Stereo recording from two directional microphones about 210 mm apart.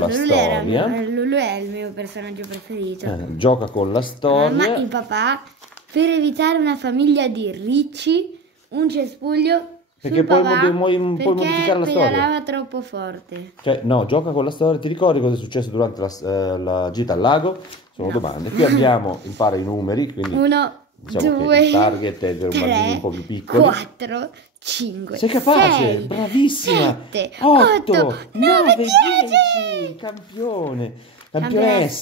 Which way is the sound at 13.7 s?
25° left (ahead or behind).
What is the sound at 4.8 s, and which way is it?
A child's voice, 55° right (ahead or behind).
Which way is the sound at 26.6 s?
55° right (ahead or behind).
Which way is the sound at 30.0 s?
25° left (ahead or behind).